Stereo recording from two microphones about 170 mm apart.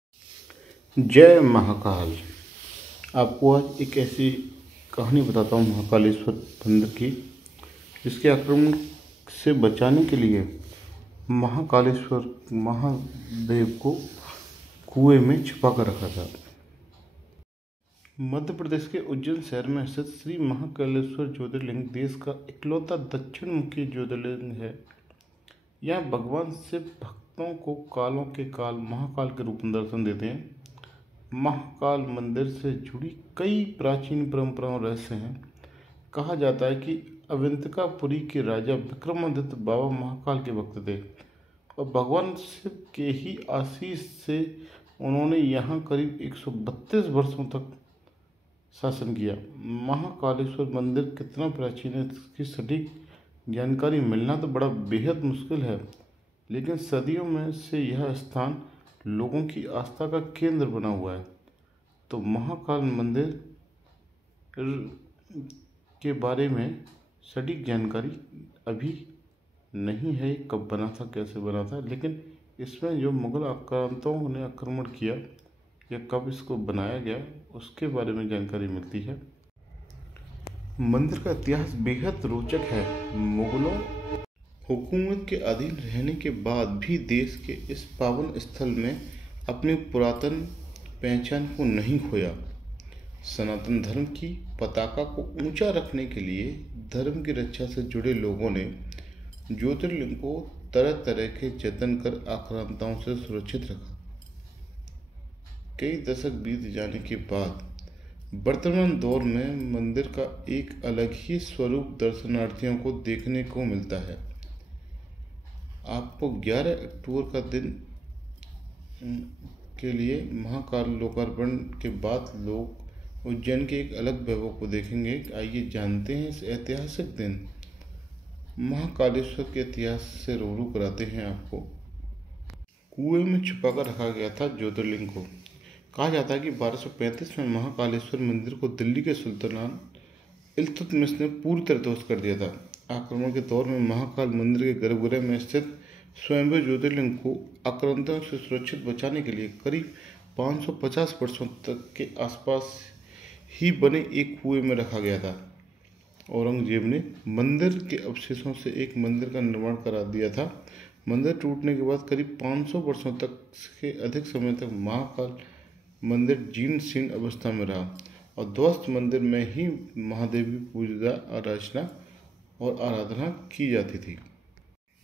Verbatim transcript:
जय महाकाल। आपको आज एक ऐसी कहानी बताता हूँ महाकालेश्वर बंदर की, जिसके आक्रमण से बचाने के लिए महाकालेश्वर महादेव को कुएं में छिपा कर रखा था। मध्य प्रदेश के उज्जैन शहर में स्थित श्री महाकालेश्वर ज्योतिर्लिंग देश का इकलौता दक्षिण मुखी ज्योतिर्लिंग है। यहाँ भगवान शिव भक्तों को कालों के काल महाकाल के रूप में दर्शन देते हैं। महाकाल मंदिर से जुड़ी कई प्राचीन परंपराओं और रहस्य हैं। कहा जाता है कि अवंतिकापुरी के राजा विक्रमादित्य बाबा महाकाल के भक्त थे और भगवान शिव के ही आशीष से उन्होंने यहाँ करीब एक सौ बत्तीस वर्षों तक शासन किया। महाकालेश्वर मंदिर कितना प्राचीन है, इसकी सटीक जानकारी मिलना तो बड़ा बेहद मुश्किल है, लेकिन सदियों में से यह स्थान लोगों की आस्था का केंद्र बना हुआ है। तो महाकाल मंदिर के बारे में सटीक जानकारी अभी नहीं है, कब बना था, कैसे बना था, लेकिन इसमें जो मुगल आक्रांतों ने आक्रमण किया या कब इसको बनाया गया उसके बारे में जानकारी मिलती है। मंदिर का इतिहास बेहद रोचक है। मुगलों हुकूमत के अधीन रहने के बाद भी देश के इस पावन स्थल में अपनी पुरातन पहचान को नहीं खोया। सनातन धर्म की पताका को ऊंचा रखने के लिए धर्म की रक्षा से जुड़े लोगों ने ज्योतिर्लिंग को तरह तरह के जतन कर आक्रांताओं से सुरक्षित रखा। कई दशक बीत जाने के बाद वर्तमान दौर में मंदिर का एक अलग ही स्वरूप दर्शनार्थियों को देखने को मिलता है। आपको ग्यारह अक्टूबर का दिन के लिए महाकाल लोकार्पण के बाद लोग उज्जैन के एक अलग वैभव को देखेंगे। आइए जानते हैं इस ऐतिहासिक दिन। महाकालेश्वर के इतिहास से रूबरू कराते हैं आपको। कुएं में छुपाकर रखा गया था ज्योतिर्लिंग को। कहा जाता है कि बारह सौ पैंतीस में महाकालेश्वर मंदिर को दिल्ली के सुल्तान इल्तुतमिश ने पूरी तरह ध्वस्त कर दिया था। आक्रमण के दौर में महाकाल मंदिर के गर्भगृह में स्थित स्वयंभू ज्योतिर्लिंग को आक्रांतों से सुरक्षित बचाने के लिए करीब पाँच सौ पचास वर्षों तक के आसपास ही बने एक कुएं में रखा गया था। औरंगजेब ने मंदिर के अवशेषों से एक मंदिर का निर्माण करा दिया था। मंदिर टूटने के बाद करीब पाँच सौ वर्षों तक के अधिक समय तक महाकाल मंदिर जीर्ण शीर्ण अवस्था में रहा और ध्वस्त मंदिर में ही महादेव की पूजा अर्चना और आराधना की जाती थी।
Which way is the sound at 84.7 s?
5° left (ahead or behind).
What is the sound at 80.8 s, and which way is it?
Speech, 5° right (ahead or behind).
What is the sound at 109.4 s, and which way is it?
A man's voice, 5° right (ahead or behind).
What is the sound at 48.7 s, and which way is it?
Speech, centre (ahead or behind).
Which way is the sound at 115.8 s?
5° right (ahead or behind).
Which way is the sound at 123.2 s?
5° right (ahead or behind).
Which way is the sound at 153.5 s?
5° right (ahead or behind).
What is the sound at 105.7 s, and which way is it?
Speech, 5° right (ahead or behind).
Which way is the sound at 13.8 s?
15° right (ahead or behind).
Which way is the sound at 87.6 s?
5° right (ahead or behind).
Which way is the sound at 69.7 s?
Centre (ahead or behind).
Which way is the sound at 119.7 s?
5° right (ahead or behind).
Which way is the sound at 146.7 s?
5° right (ahead or behind).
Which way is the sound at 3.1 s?
Centre (ahead or behind).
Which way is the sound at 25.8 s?
Centre (ahead or behind).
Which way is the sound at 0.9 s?
5° left (ahead or behind).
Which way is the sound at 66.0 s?
5° right (ahead or behind).